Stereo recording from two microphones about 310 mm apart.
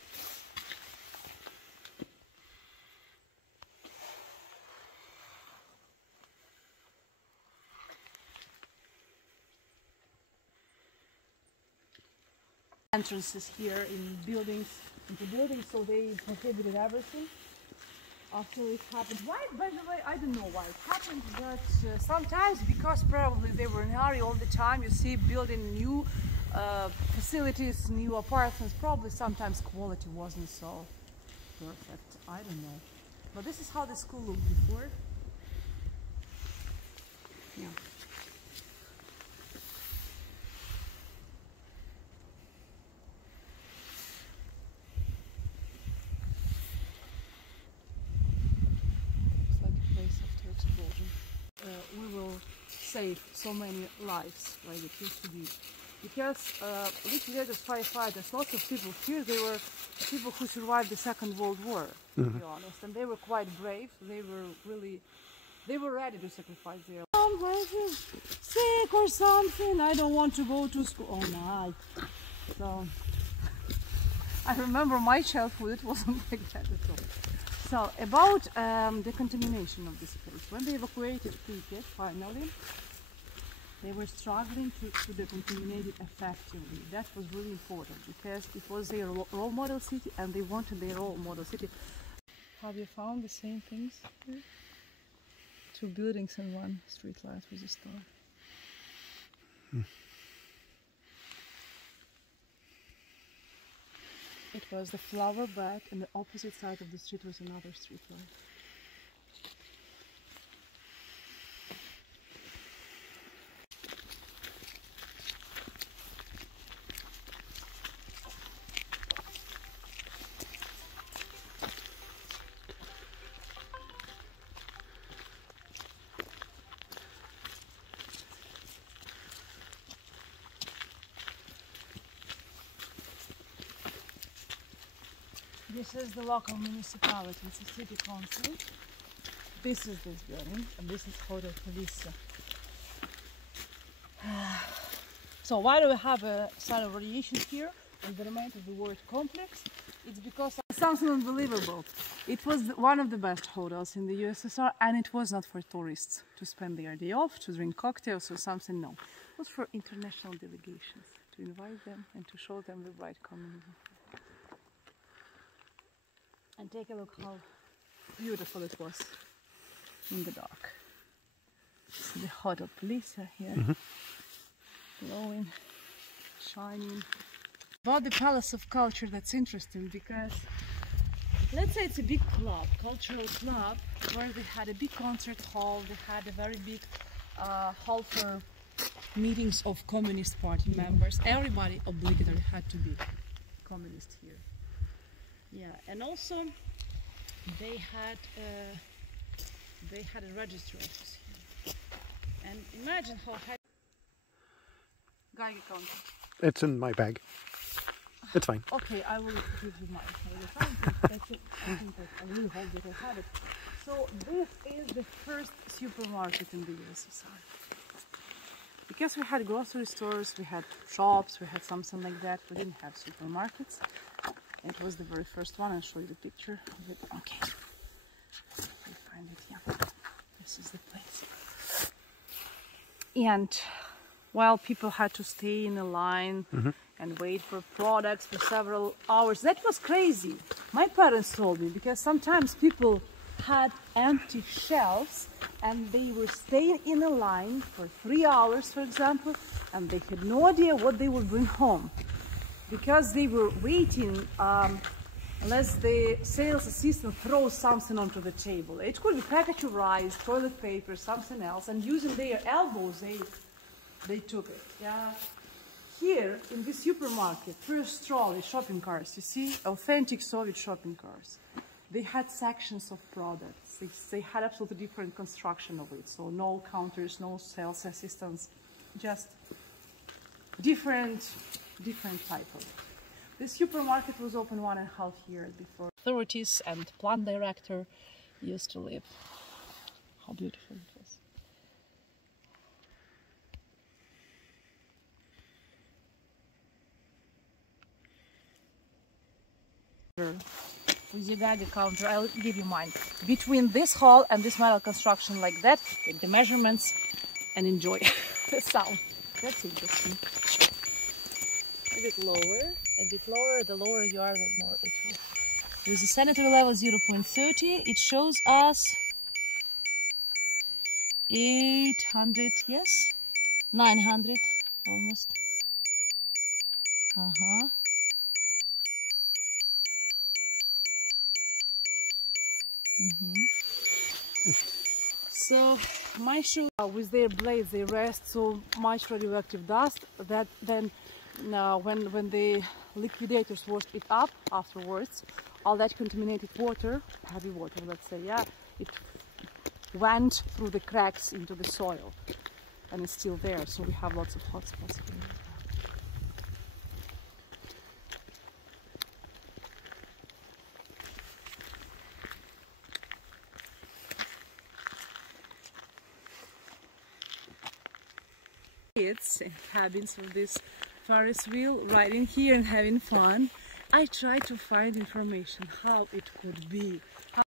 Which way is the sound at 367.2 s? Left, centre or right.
Left.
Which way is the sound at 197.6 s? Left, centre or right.
Right.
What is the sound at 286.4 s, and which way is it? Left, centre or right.
Speech, centre.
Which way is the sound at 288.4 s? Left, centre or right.
Centre.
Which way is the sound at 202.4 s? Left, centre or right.
Right.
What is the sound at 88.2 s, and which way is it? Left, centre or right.
Speech, centre.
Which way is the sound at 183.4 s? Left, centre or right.
Right.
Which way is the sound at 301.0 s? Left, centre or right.
Centre.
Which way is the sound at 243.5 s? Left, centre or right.
Centre.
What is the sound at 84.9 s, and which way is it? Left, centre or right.
Speech, left.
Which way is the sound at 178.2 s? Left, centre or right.
Right.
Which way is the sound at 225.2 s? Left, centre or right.
Centre.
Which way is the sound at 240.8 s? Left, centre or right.
Centre.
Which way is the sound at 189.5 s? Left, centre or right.
Centre.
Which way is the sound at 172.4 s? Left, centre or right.
Centre.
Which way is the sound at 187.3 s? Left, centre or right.
Centre.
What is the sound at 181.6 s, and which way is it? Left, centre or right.
Speech, right.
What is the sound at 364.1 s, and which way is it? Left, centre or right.
Walk, left.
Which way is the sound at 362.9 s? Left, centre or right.
Left.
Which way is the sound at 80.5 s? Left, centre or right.
Centre.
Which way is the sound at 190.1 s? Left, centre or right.
Right.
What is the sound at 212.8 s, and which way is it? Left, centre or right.
Speech, left.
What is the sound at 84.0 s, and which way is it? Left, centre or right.
Speech, left.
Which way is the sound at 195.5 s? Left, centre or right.
Right.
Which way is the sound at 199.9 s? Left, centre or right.
Right.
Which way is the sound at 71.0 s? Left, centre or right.
Left.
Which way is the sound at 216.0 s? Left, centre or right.
Left.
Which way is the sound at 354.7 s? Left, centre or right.
Left.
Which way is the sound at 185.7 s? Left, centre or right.
Right.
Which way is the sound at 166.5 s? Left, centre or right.
Centre.